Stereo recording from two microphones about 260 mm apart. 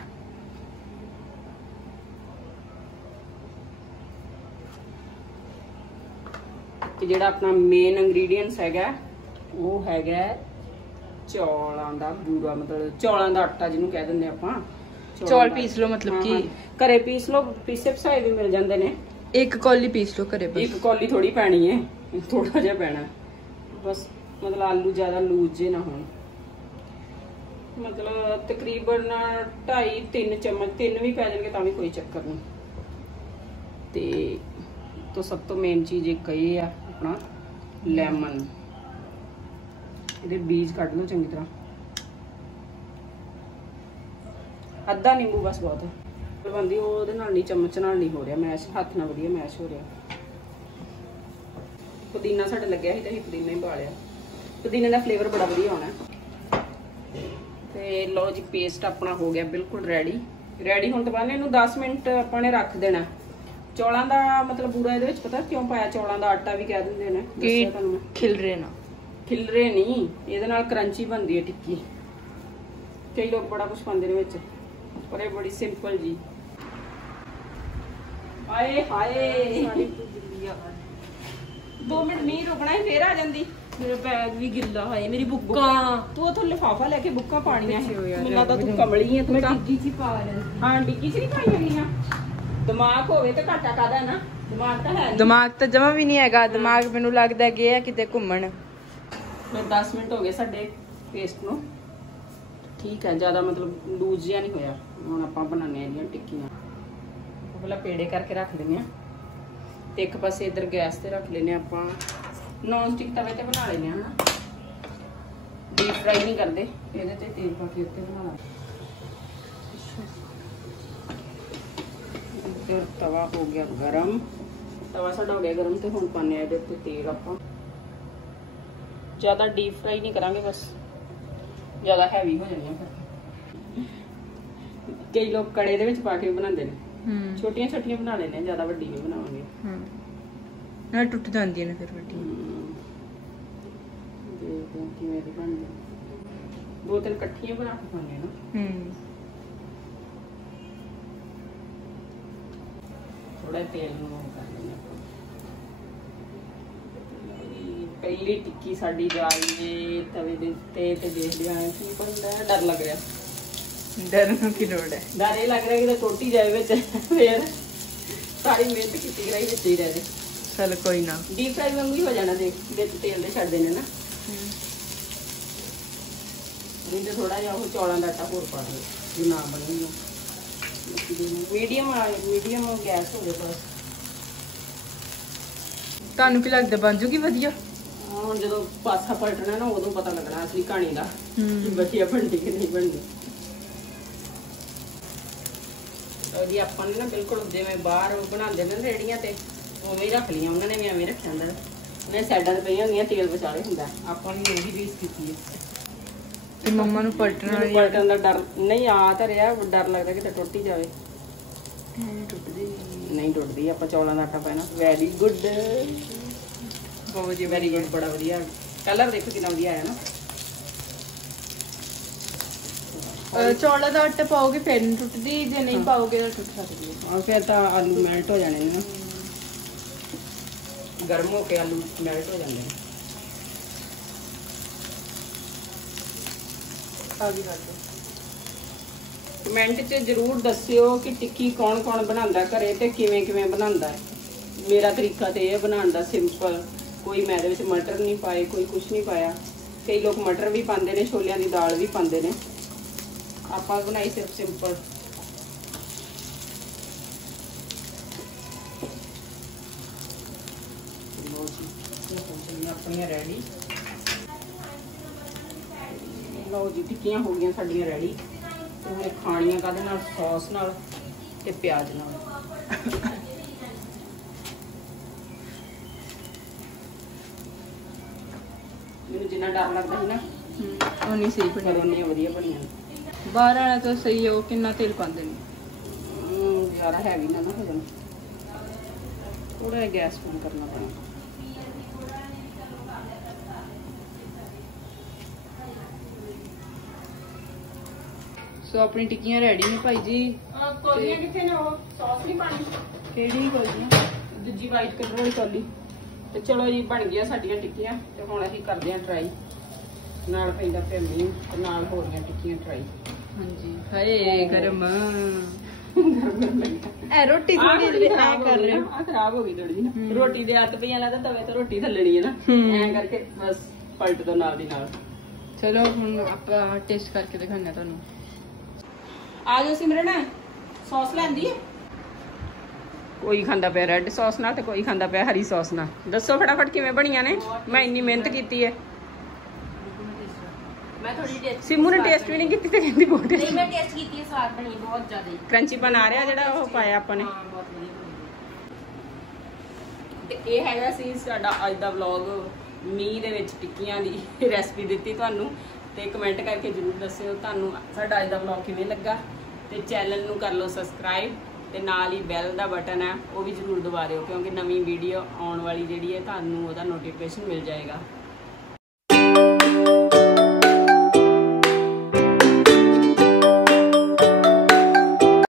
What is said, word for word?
ਤੇ ਜਿਹੜਾ ਆਪਣਾ ਮੇਨ ਇੰਗਰੀਡੀਐਂਟਸ ਹੈਗਾ ਉਹ ਹੈਗਾ ਚੌਲਾਂ ਦਾ ਬੂਰਾ, ਮਤਲਬ ਚੌਲਾਂ ਦਾ ਆਟਾ ਜਿਹਨੂੰ ਕਹਿ ਦਿੰਦੇ ਆਪਾਂ। ਚੌਲ ਪੀਸ ਲਓ, ਮਤਲਬ ਕਿ ਘਰੇ ਪੀਸ ਲਓ, ਪੀਸੇ ਪਸਾਏ ਵੀ ਮਿਲ ਜਾਂਦੇ ਨੇ। ਇੱਕ ਕੌਲੀ ਪੀਸ ਲਓ ਘਰੇ, ਬਸ ਇੱਕ ਕੌਲੀ ਥੋੜੀ ਪੈਣੀ ਹੈ, ਥੋੜਾ ਜਿਹਾ ਪੈਣਾ ਬਸ, ਮਤਲਬ ਆਲੂ ਜ਼ਿਆਦਾ ਲੂਜ ਜੇ ਨਾ ਹੋਣ। ਮਤਲਬ ਤਕਰੀਬਨ ਢਾਈ ਤਿੰਨ ਚਮਚ, ਤਿੰਨ ਵੀ ਪੈ ਜਾਣਗੇ ਤਾਂ ਵੀ ਕੋਈ ਚੱਕਰ ਨਹੀਂ। ਤੇ ਤੋਂ ਸਭ ਤੋਂ ਮੇਨ ਚੀਜ਼ ਇੱਕ ਇਹ ਆ ਆਪਣਾ ਲੈਮਨ, ਇਹਦੇ ਬੀਜ ਕੱਢ ਲਓ ਚੰਗੀ ਤਰ੍ਹਾਂ, ਅੱਧਾ ਨਿੰਬੂ ਬਸ ਬਹੁਤ ਹੈ। ਬੰਦੀ ਉਹਦੇ ਨਾਲ ਨਹੀਂ, ਚਮਚ ਨਾਲ ਨਹੀਂ ਹੋ ਰਿਹਾ ਮੈਸ਼, ਹੱਥ ਨਾਲ ਵਧੀਆ ਮੈਸ਼ ਹੋ ਰਿਹਾ। ਪੁਦੀਨਾ ਸਾਡੇ ਲੱਗਿਆ ਸੀ ਤਾਂ ਅਸੀਂ ਪੁਦੀਨਾ ਹੀ ਪਾ ਲਿਆ, ਪੁਦੀਨੇ ਦਾ ਫਲੇਵਰ ਬੜਾ ਵਧੀਆ ਆਉਣਾ। ਤੇ ਲਓ ਜੀ ਪੇਸਟ ਆਪਣਾ ਹੋ ਗਿਆ ਬਿਲਕੁਲ ਰੈਡੀ। ਰੈਡੀ ਹੋਣ ਤੋਂ ਬਾਅਦ ਇਹਨੂੰ ਦਸ ਮਿੰਟ ਆਪਾਂ ਨੇ ਰੱਖ ਦੇਣਾ। ਚੌਲਾਂ ਦਾ ਮਤਲਬ ਬੂਰਾ ਇਹਦੇ ਵਿੱਚ ਪਤਾ ਕਿਉਂ ਪਾਇਆ, ਚੌਲਾਂ ਦਾ ਆਟਾ ਵੀ ਕਹਿ ਦਿੰਦੇ ਨੇ, ਦੱਸਿਆ ਤੁਹਾਨੂੰ ਮੈਂ। ਖਿਲਰੇ ਨਾ, ਖਿਲਰੇ ਨਹੀਂ, ਇਹਦੇ ਨਾਲ ਕਰੰਚੀ ਬਣਦੀ ਹੈ ਟਿੱਕੀ। ਕਈ ਲੋਕ ਬੜਾ ਕੁਝ ਪਾਉਂਦੇ ਨੇ ਵਿੱਚ, ਪਰ ਇਹ ਬੜੀ ਸਿੰਪਲ ਜੀ। ਹਾਏ ਹਾਏ ਦੋ ਮਿੰਟ ਨਹੀਂ ਰੁਕਣਾ ਹੀ, ਫੇਰ ਆ ਜਾਂਦੀ। ਮੇਰਾ ਬੈਗ ਵੀ ਗਿੱਲਾ ਹੋਇਆ, ਮੇਰੀ ਬੁੱਕਾਂ, ਤੂੰ ਉਥੋਂ ਲਿਫਾਫਾ ਲੈ ਕੇ ਬੁੱਕਾਂ ਪਾਣੀਆਂ। ਮੈਨੂੰ ਲੱਗਦਾ ਤੂੰ ਕਮਲੀ ਹੈ, ਤੂੰ ਤਾਂ ਡਿੱਗੀ ਚ ਪਾ ਲੈਂਦੀ। ਹਾਂ ਡਿੱਗੀ ਚ ਨਹੀਂ ਪਾਈ ਜਾਂਦੀਆਂ। ਦਿਮਾਗ ਹੋਵੇ ਤਾਂ ਘਾਟਾ ਕਾਹਦਾ ਨਾ, ਦਿਮਾਗ ਤਾਂ ਹੈ। ਦਿਮਾਗ ਤਾਂ ਜਮਾ ਵੀ ਨਹੀਂ ਹੈਗਾ, ਦਿਮਾਗ ਮੈਨੂੰ ਲੱਗਦਾ ਗਿਆ ਕਿਤੇ ਘੁੰਮਣ। ਦਸ ਮਿੰਟ ਹੋ ਗਏ ਸਾਡੇ ਪੇਸਟ ਨੂੰ, ਠੀਕ ਹੈ, ਜ਼ਿਆਦਾ ਮਤਲਬ ਲੂਜ਼ ਜਿਹਾ ਨਹੀਂ ਹੋਇਆ। ਹੁਣ ਆਪਾਂ ਬਣਾਉਣੇ ਇਹਦੀਆਂ ਟਿੱਕੀਆਂ। ਪਹਿਲਾਂ ਪੇੜੇ ਕਰਕੇ ਰੱਖ ਦਿੰਦੇ ਆ, ਤੇ ਇੱਕ ਪਾਸੇ ਇੱਧਰ ਗੈਸ ਤੇ ਰੱਖ ਲੈਨੇ ਆਪਾਂ। ਨੌਨ ਸਟਿਕ ਤਵੇ ਤੇ ਬਣਾ ਲੈਨੇ ਆ ਨਾ, ਡੀਪ ਫਰਾਈ ਨਹੀਂ ਕਰਦੇ, ਇਹਦੇ ਤੇ ਤੇਲ ਪਾ ਕੇ ਉੱਤੇ ਬਣਾ ਲਾਂਗੇ। ਇੱਧਰ ਤਵਾ ਹੋ ਗਿਆ ਗਰਮ, ਤਵਾ ਸਾਡਾ ਹੋ ਗਿਆ ਗਰਮ, ਤੇ ਹੁਣ ਪਾਣੇ ਆ ਇਹਦੇ ਉੱਤੇ ਤੇਲ ਆਪਾਂ। ਜ਼ਿਆਦਾ ਡੀਪ ਫਰਾਈ ਨਹੀਂ ਕਰਾਂਗੇ, ਬਸ ਜ਼ਿਆਦਾ ਹੈਵੀ ਹੋ ਜਾਣੀ ਫਿਰ। ਕਈ ਲੋਕ ਕੜੇ ਦੇ ਵਿੱਚ ਪਾ ਕੇ ਬਣਾਉਂਦੇ ਨੇ, ਛੋਟੀਆਂ ਛੋਟੀਆਂ ਬਣਾ ਲੈਣੇ, ਜ਼ਿਆਦਾ ਵੱਡੀ ਨਹੀਂ ਬਣਾਵਾਂਗੇ, ਨਾ ਟੁੱਟ ਜਾਂਦੀਆਂ ਨੇ ਫਿਰ ਵੱਡੀ। ਦੇਖਦੇ ਕਿਵੇਂ ਦੀ ਬਣਦੀ, ਦੋ ਤਿੰਨ ਇਕੱਠੀਆਂ ਬਣਾ ਕੇ ਪਾਉਂਦੇ ਨਾ। ਹੂੰ ਥੋੜਾ ਤੇਲ ਨੂੰ ਕਰ ਲੈਂਦੇ ਆਪਾਂ। ਪਹਿਲੀ ਟਿੱਕੀ ਸਾਡੀ ਜਾ ਰਹੀ ਹੈ ਤਵੇ ਦੇ ਉੱਤੇ, ਤੇ ਦੇਖਦੇ ਆਂ ਕੀ ਬਣਦਾ। ਡਰ ਲੱਗ ਰਿਹਾ। ਡਰ ਨੂੰ ਕੀ ਲੋੜ ਹੈ, ਡਰ ਇਹ ਲੱਗ ਰਿਹਾ ਕਿ ਟੁੱਟ ਹੀ ਜਾਵੇ ਵਿੱਚ, ਫਿਰ ਸਾਰੀ ਮਿਹਨਤ ਕੀਤੀ ਕਰਾਈ ਵਿੱਚ ਹੀ ਰਹਿ ਜਾਏ। ਚਲ ਕੋਈ ਨਾ, ਡੀਪ ਫਰਾਈ ਵਾਂਗੂ ਹੀ ਹੋ ਜਾਣਾ। ਦੇਖ ਵਿੱਚ ਤੇਲ ਦੇ ਛੱਡ ਦੇਣੇ ਨਾ, ਨਹੀਂ ਤੇ ਥੋੜਾ ਜਿਹਾ ਉਹ ਚੌਲਾਂ ਦਾ ਆਟਾ ਹੋਰ ਪਾ ਦਿਓ ਜੇ ਨਾ ਬਣੇਗਾ। ਮੀਡੀਅਮ ਮੀਡੀਅਮ ਗੈਸ ਹੋਵੇ ਬਸ। ਤੁਹਾਨੂੰ ਕੀ ਲੱਗਦਾ ਬਣ ਜੂਗੀ ਵਧੀਆ? ਹੁਣ ਜਦੋਂ ਪਾਸਾ ਪਲਟਣਾ ਨਾ ਉਦੋਂ ਪਤਾ ਲੱਗਣਾ ਅਸਲੀ ਕਹਾਣੀ ਦਾ, ਕਿ ਵਧੀਆ ਬਣਦੀ ਕਿ ਨਹੀਂ ਬਣਦੀ। तो जी अपन ना बिल्कुल जिवें बाहर बनाते ने रेहड़ियां ते उवें ही रख लिया, उन्होंने भी एवं रखे अंदर, उन्हें साइडा ते पईयां होंदियां तेल विचाले हुंदा, आपां ने यही रीस कीती है। मम्मा नूं पलटण पलटण दा डर नहीं आ तां रिहा, डर लगदा कि टुट ही जावे। टुटदी नहीं टुटदी, आपां चौलां दा आटा पाना। वैरी गुड, बहुत जी वैरी गुड, बड़ा वधिया कलर देखो कितना वधिया आया ना। चौला का आटा पाओगे फिर नहीं टुटदी, जे नहीं पाओगे तो टुट सकती है। और फिर तो आलू मेल्ट हो जाने ना, गर्म होके आलू मेल्ट हो जाते हैं। आगे कर दो। कमेंट च जरूर दस्सियो कि टिक्की कौन कौन बनांदा घरे ते किवें किवें बनांदा है। मेरा तरीका तो यह बनाने का सिंपल, कोई मैं इहदे विच मटर नहीं पाए, कोई कुछ नहीं पाया। कई लोग मटर भी पाते हैं, छोलियां की दाल भी पाते हैं, आप बनाई सिर्फ सिंपल। अपनियां रेडी, लो जी टिक्कियां हो गई साडियां रेडी। तो हम खानियां काहदे नाल, सॉस नाल ते प्याज नाल। मैनूं जिन्ना डर लगदा है ना उन्नी सही बनी, उन्नी वधिया बनियां। बाहर वाला तो सही है, वो कितना तेल पाते हैं, ज़्यादा हैवी ना ना हो जाए। थोड़ा जिहा गैस बंद करना पैना। सो so, अपनी टिक्कियां रेडी ने भाई जी। कोलियां किथे ने, वो सॉस नहीं पानी, केड़ी कोलियां, दूजी वाइट कलर वाली कोली। तो चलो जी बन गया साडियां टिक्कियां, तो हुण असीं करदे हां ट्राई। नाल पैंदा फिर मींह ते नाल हो रहीआं टिक्कियां ट्राई। हाँ जी, हाय गरम ए रोटी थोड़ी ऐ कर रहे हैं, खराब हो गई थोड़ी जी ना, रोटी दे हत्थ पईयां लादा तवे ते रोटी थल्लणी है ना, ऐ करके बस पलट दो नाल दी नाल। चलो हुण आपां टेस्ट करके दिखाने तुहानूं। आ जाओ सिमरन, सॉस लैंदी है। कोई खांदा पिया रैड सॉस नाल ते कोई खांदा पिया हरी सॉस नाल। दसो फटाफट किवें बणियां ने, मैं इन्नी मेहनत कीती है। मैं थोड़ी टेस्ट सिमू ने टेस्ट भी नहीं कीती ते कहंदी बहुत टेस्ट। नहीं मैं टेस्ट कीती है, स्वाद बनी बहुत ज्यादा। क्रंचीपन आ रहा जेड़ा वो पाया ਆਪਾਂ ਨੇ। हां बहुत ਵਧੀਆ ਤੇ ਇਹ ਹੈਗਾ ਸੀ ਸਾਡਾ ਅੱਜ ਦਾ ਵਲੌਗ। ਮੀਂਹ ਦੇ ਵਿੱਚ ਟਿੱਕੀਆਂ ਦੀ ਰੈਸਪੀ ਦਿੱਤੀ ਤੁਹਾਨੂੰ, ਤੇ ਕਮੈਂਟ ਕਰਕੇ ਜਰੂਰ ਦੱਸਿਓ ਤੁਹਾਨੂੰ ਸਾਡਾ ਅੱਜ ਦਾ ਵਲੌਗ ਕਿਵੇਂ ਲੱਗਾ। ਤੇ ਚੈਨਲ ਨੂੰ ਕਰ ਲਓ ਸਬਸਕ੍ਰਾਈਬ, ਤੇ ਨਾਲ ਹੀ ਬੈਲ ਦਾ ਬਟਨ ਹੈ ਉਹ ਵੀ ਜਰੂਰ ਦਬਾ ਦਿਓ, ਕਿਉਂਕਿ ਨਵੀਂ ਵੀਡੀਓ ਆਉਣ ਵਾਲੀ ਜਿਹੜੀ ਹੈ ਤੁਹਾਨੂੰ ਉਹਦਾ ਨੋਟੀਫਿਕੇਸ਼ਨ ਮਿਲ ਜਾਏਗਾ।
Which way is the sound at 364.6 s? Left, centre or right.
Centre.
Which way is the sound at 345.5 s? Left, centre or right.
Left.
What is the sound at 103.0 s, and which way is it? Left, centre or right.
A woman's voice, centre.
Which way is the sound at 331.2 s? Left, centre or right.
Centre.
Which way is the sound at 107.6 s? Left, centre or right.
Centre.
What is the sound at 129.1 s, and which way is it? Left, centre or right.
A woman's voice, left.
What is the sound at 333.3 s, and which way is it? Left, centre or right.
A woman's voice, centre.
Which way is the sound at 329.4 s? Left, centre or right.
Centre.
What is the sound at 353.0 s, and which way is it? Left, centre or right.
Speech, centre.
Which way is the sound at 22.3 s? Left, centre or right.
Centre.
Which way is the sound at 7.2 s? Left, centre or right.
Centre.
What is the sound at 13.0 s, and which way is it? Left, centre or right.
A woman's voice, centre.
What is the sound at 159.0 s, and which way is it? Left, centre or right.
Speech, centre.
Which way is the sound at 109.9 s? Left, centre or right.
Centre.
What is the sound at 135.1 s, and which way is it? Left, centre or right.
A woman's voice, centre.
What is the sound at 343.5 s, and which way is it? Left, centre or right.
A woman's voice, centre.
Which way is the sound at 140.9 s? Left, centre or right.
Centre.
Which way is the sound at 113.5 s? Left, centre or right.
Centre.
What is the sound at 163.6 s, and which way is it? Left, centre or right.
Frying, centre.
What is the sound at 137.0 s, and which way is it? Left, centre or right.
A woman's voice, centre.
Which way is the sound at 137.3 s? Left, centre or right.
Centre.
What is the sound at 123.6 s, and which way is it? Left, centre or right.
Speech, left.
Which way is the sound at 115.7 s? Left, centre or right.
Centre.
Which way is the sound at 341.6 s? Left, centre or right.
Centre.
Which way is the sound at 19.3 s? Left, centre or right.
Centre.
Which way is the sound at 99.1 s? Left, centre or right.
Centre.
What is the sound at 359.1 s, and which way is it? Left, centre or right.
Speech, centre.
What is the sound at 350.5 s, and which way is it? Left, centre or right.
A woman's voice, centre.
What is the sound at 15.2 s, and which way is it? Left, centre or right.
A woman's voice, centre.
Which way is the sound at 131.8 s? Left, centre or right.
Left.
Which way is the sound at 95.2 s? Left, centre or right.
Centre.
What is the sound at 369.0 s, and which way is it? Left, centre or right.
Music, centre.